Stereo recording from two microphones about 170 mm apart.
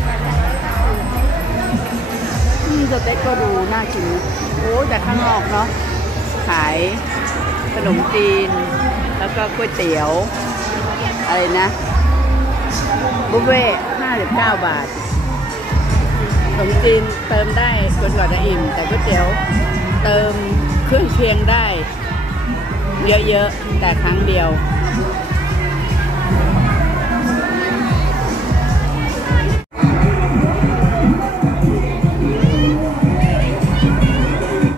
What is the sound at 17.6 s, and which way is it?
Music, 30° left (ahead or behind).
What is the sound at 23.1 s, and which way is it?
Speech, 35° left (ahead or behind).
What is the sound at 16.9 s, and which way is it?
Speech, 25° left (ahead or behind).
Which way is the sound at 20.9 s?
35° left (ahead or behind).